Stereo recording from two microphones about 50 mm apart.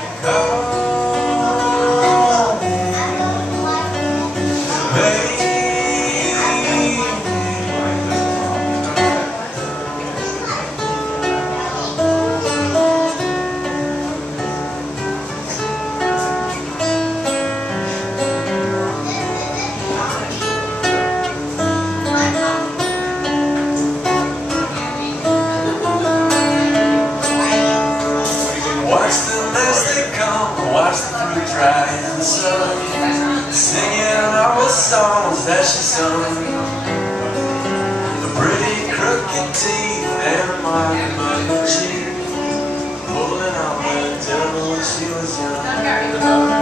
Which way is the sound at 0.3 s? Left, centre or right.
Centre.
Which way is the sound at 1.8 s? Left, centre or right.
Centre.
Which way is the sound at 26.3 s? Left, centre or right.
Centre.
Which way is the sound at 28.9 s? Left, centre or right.
Centre.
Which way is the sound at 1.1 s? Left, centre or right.
Centre.